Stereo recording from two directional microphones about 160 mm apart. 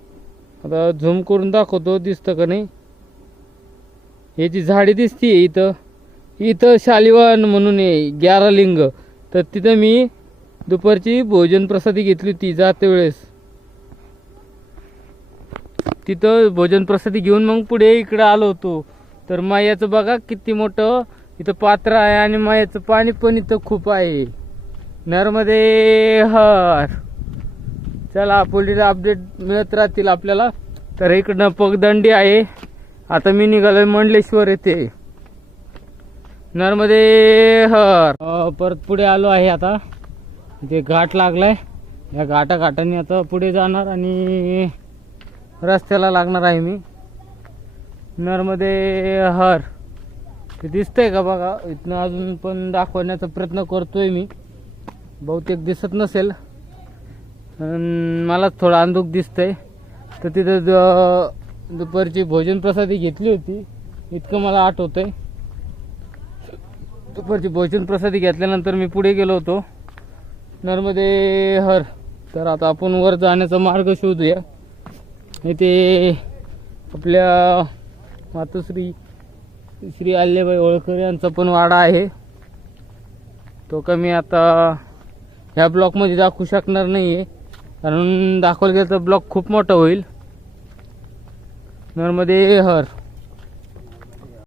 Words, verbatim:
आता झूम करून दाखवतो, दिसतं का नाही. हे जी झाडी दिसते इथं इथं शालिवान म्हणून आहे ग्यारालिंग. तर तिथं मी दुपारची भोजन प्रसादी घेतली होती जाते वेळेस. तिथं भोजन प्रसादी घेऊन मग पुढे इकडे आलो होतो. तर मायाचं बघा किती मोठं इथं पात्र आहे आणि मायाचं पाणी पण इथं खूप आहे. नर्मदे हर. चला पुढील अपडेट मिळत राहतील आपल्याला. तर इकडनं पगदंडी आहे. आता मी निघालोय मंडलेश्वर येथे. नर्मदे हर. परत पुढे आलो आहे. आता इथे घाट लागलाय. या घाटा घाटाने आता पुढे जाणार आणि रस्त्याला लागणार आहे मी. नर्मदे हर. ते दिसतंय का बघा. इथनं अजून पण दाखवण्याचा प्रयत्न करतोय मी. बहुतेक दिसत नसेल, मला थोडा अंधुक दिसतंय. तर तिथं दुपारची भोजन प्रसादी घेतली होती इतकं मला आठवतंय. दुपारची भोजन प्रसादी घेतल्यानंतर मी पुढे गेलो होतो. नर्मदे हर. तर आता आपण वर जाण्याचा मार्ग शोधूया. इथे आपल्या मातोश्री श्री अल्लेबाई होळकर यांचा पण वाडा आहे. तो कमी आता ह्या ब्लॉकमध्ये दाखवू शकणार नाही आहे, कारण दाखवलं गेलं तर ब्लॉक खूप मोठा होईल. नर्मदे हर.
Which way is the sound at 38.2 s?
35° right (ahead or behind).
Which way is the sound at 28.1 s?
15° right (ahead or behind).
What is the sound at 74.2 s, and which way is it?
Speech, 25° right (ahead or behind).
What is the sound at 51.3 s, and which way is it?
A man's voice, 20° right (ahead or behind).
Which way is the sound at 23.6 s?
25° right (ahead or behind).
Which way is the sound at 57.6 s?
Centre (ahead or behind).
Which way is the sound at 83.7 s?
5° right (ahead or behind).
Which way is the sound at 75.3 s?
45° right (ahead or behind).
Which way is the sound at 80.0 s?
40° right (ahead or behind).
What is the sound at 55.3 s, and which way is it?
A man's voice, 25° right (ahead or behind).